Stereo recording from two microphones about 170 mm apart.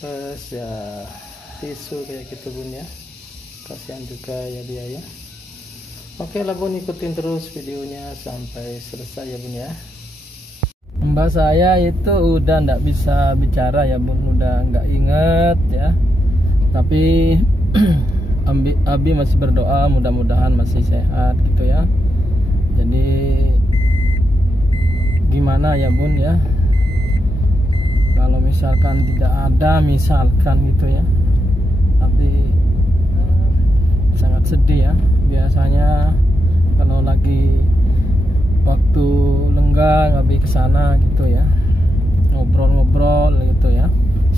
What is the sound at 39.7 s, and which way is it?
Speech, 15° right (ahead or behind).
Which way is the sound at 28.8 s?
20° right (ahead or behind).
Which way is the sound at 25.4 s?
20° right (ahead or behind).